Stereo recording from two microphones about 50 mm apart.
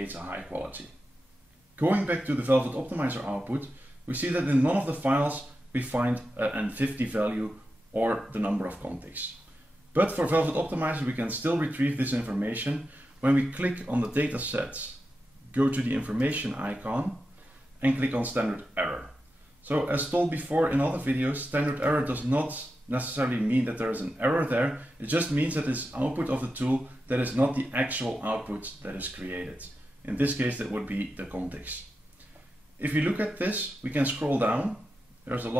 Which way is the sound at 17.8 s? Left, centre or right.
Right.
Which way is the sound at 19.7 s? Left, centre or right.
Right.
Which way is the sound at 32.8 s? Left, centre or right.
Right.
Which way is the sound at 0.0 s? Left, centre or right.
Right.